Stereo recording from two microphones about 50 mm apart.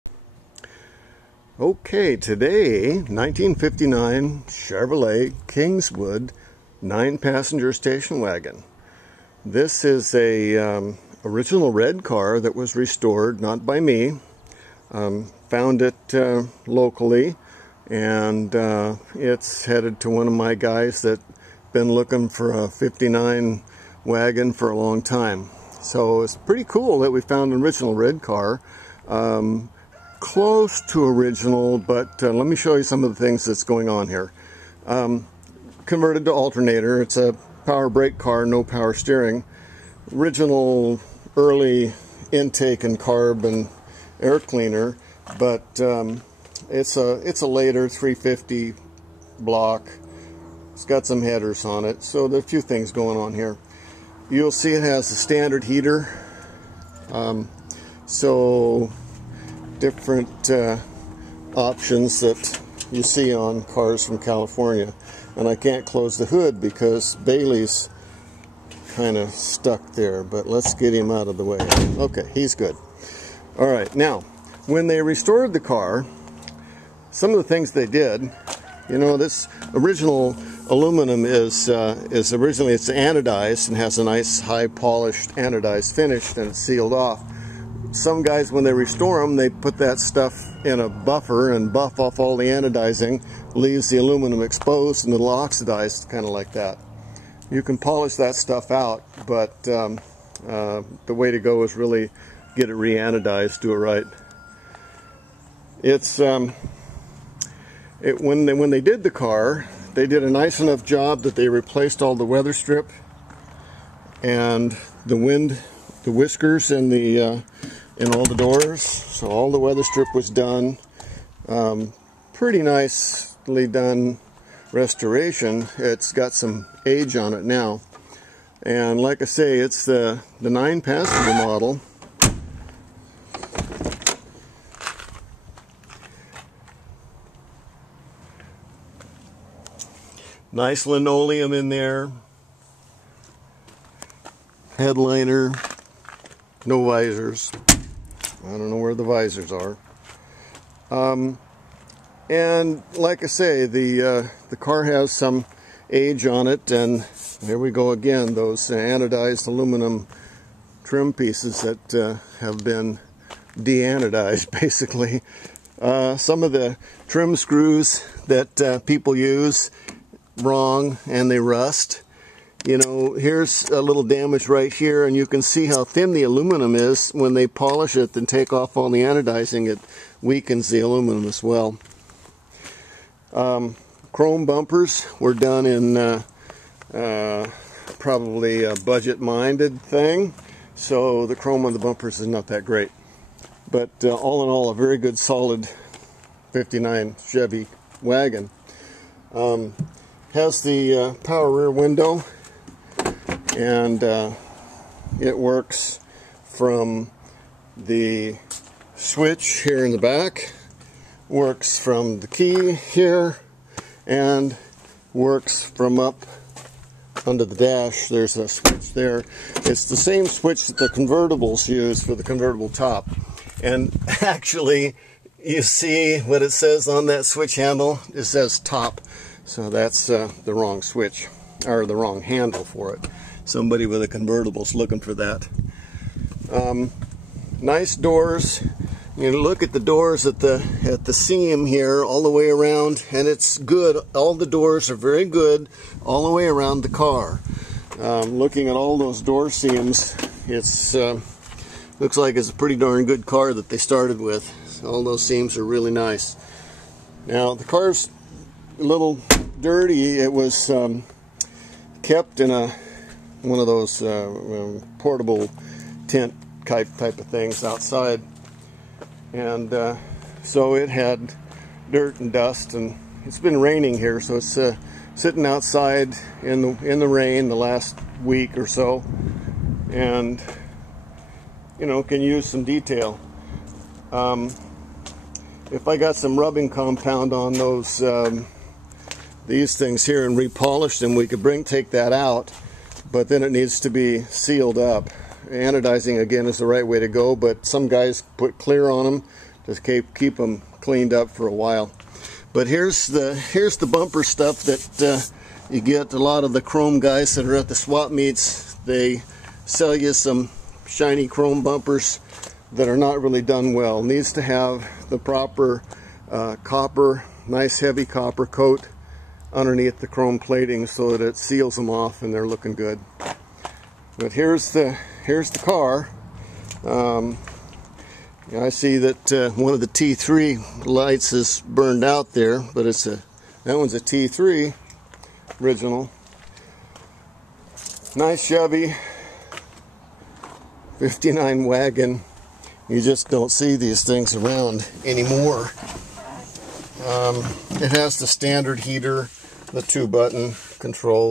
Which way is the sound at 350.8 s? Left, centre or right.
Right.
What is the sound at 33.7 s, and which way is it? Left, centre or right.
Speech, right.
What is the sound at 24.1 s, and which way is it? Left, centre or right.
Speech, right.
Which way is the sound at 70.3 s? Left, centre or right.
Right.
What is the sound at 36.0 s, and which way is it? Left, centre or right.
Speech, right.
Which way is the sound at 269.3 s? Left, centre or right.
Right.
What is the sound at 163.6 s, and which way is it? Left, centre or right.
Speech, right.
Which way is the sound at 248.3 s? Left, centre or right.
Right.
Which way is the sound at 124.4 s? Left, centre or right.
Right.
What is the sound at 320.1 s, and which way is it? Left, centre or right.
Speech, right.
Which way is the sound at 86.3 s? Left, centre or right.
Right.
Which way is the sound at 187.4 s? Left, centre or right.
Right.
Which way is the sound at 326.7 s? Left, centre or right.
Right.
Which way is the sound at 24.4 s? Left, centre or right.
Right.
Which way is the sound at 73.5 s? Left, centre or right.
Right.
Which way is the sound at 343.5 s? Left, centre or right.
Right.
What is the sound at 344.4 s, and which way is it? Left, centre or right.
Speech, right.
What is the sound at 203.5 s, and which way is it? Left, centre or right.
Speech, right.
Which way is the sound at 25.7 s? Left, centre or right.
Right.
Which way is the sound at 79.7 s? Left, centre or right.
Centre.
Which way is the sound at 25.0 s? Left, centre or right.
Right.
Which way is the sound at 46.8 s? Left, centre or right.
Right.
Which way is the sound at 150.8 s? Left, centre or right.
Right.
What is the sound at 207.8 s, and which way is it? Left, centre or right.
Speech, right.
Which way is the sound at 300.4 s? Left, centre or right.
Right.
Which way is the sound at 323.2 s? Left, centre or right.
Right.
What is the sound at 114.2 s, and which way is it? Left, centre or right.
Speech, right.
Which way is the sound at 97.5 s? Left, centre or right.
Right.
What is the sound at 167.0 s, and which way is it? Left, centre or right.
Speech, right.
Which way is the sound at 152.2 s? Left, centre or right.
Right.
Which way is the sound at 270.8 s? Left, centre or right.
Right.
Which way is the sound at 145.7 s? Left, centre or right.
Centre.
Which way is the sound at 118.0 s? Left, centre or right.
Centre.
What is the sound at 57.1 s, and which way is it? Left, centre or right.
Speech, right.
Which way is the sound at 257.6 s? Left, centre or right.
Right.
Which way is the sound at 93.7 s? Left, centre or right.
Right.